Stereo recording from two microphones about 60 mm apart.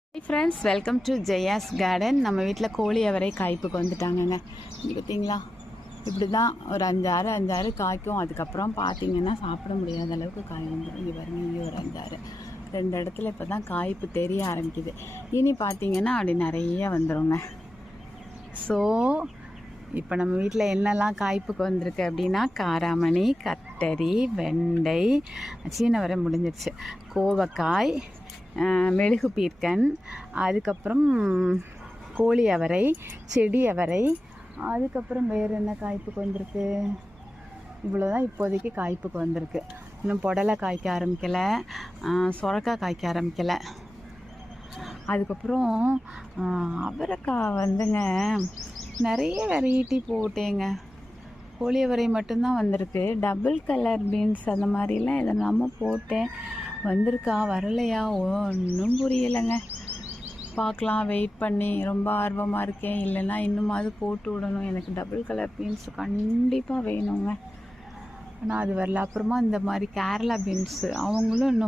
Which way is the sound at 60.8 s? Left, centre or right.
Left.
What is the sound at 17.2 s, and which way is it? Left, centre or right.
Speech, left.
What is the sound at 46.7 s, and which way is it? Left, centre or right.
Speech, centre.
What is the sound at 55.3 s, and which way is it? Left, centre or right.
Speech, centre.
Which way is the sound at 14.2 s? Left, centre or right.
Left.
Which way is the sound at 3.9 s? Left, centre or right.
Left.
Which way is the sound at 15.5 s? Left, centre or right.
Left.